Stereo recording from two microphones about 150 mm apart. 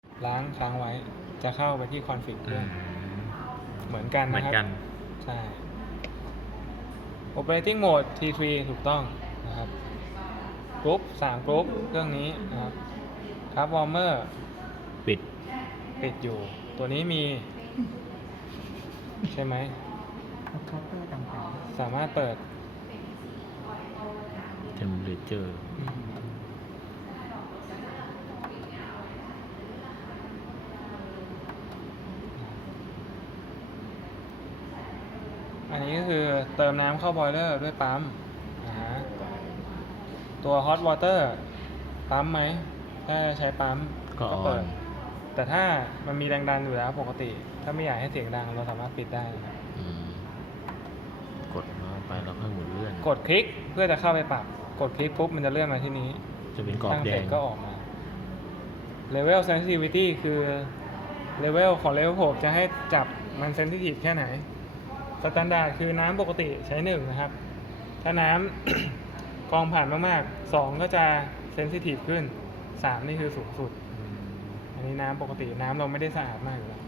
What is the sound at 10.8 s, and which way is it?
Speech, 30° left (ahead or behind).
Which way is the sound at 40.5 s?
35° left (ahead or behind).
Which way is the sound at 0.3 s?
40° left (ahead or behind).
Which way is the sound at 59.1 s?
40° left (ahead or behind).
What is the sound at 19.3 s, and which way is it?
Speech, 50° left (ahead or behind).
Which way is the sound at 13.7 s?
40° left (ahead or behind).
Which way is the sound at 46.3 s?
40° left (ahead or behind).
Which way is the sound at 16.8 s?
45° left (ahead or behind).